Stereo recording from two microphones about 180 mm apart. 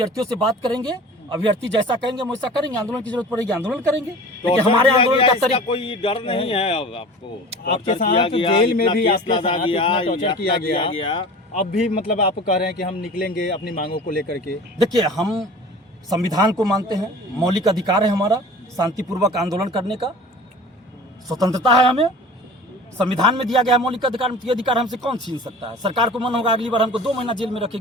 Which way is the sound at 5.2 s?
30° left (ahead or behind).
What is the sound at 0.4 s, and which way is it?
Speech, 25° right (ahead or behind).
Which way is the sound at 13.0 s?
55° left (ahead or behind).